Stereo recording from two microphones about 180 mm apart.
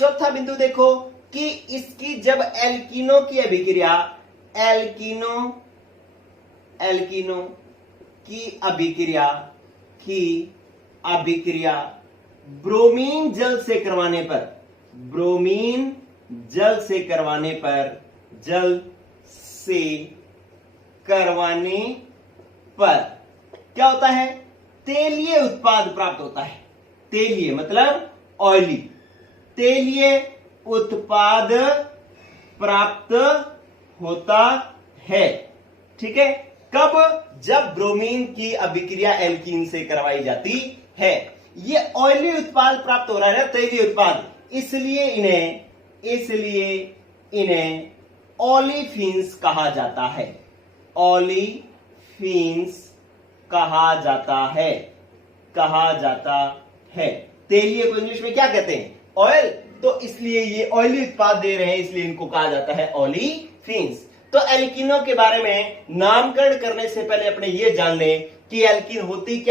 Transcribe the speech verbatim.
चौथा बिंदु देखो कि इसकी जब एल्कीनो की अभिक्रिया एल्कीनो एल्कीनो की अभिक्रिया की अभिक्रिया ब्रोमीन जल से करवाने पर ब्रोमीन जल से करवाने पर जल से करवाने पर क्या होता है, तेलीय उत्पाद प्राप्त होता है। तेलीय मतलब ऑयली, तेलीय उत्पाद प्राप्त होता है। ठीक है, कब? जब ब्रोमीन की अभिक्रिया एल्कीन से करवाई जाती है। ये ऑयली उत्पाद प्राप्त हो रहा है ना, तेलीय उत्पाद, इसलिए इन्हें इसलिए इन्हें ओलिफिन्स कहा जाता है। ओलिफिन्स कहा जाता है कहा जाता है तेलीय को इंग्लिश में क्या कहते हैं? ऑयल। तो इसलिए ये ऑयली उत्पाद दे रहे हैं, इसलिए इनको कहा जाता है ओलिफिन्स। तो एल्कीनो के बारे में नामकरण करने से पहले अपने ये जान लें कि एल्कीन होती क्या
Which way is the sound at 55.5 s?
15° right (ahead or behind).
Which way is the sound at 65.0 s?
Centre (ahead or behind).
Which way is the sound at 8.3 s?
15° right (ahead or behind).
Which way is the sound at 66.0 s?
Centre (ahead or behind).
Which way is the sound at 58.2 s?
15° right (ahead or behind).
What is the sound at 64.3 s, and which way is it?
A man's voice, 10° left (ahead or behind).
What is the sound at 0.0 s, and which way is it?
Speech, 15° right (ahead or behind).